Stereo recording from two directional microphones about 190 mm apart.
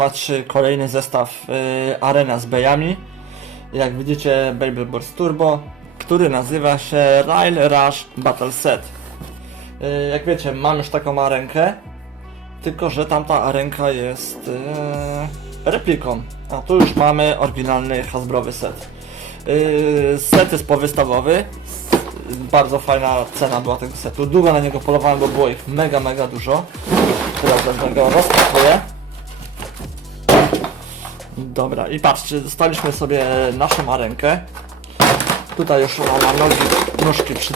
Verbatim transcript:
Patrzy kolejny zestaw y, Arena z bejami. Jak widzicie, Babel Burst Turbo, który nazywa się Rail Rush Battle Set. y, Jak wiecie, mam już taką arenkę, tylko że tamta arenka jest y, repliką, a tu już mamy oryginalny Hasbrowy set. y, Set jest powystawowy. Bardzo fajna cena była tego setu. Długo na niego polowałem, bo było ich mega, mega dużo. Teraz go rozpakuję. Dobra, i patrzcie, dostaliśmy sobie naszą arenkę. Tutaj już ona ma nogi, nóżki przy,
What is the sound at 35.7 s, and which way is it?
Speech, 30° right (ahead or behind).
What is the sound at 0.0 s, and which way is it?
A man's voice, 40° right (ahead or behind).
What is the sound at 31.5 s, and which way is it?
Speech, 45° right (ahead or behind).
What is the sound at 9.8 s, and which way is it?
Speech, 30° right (ahead or behind).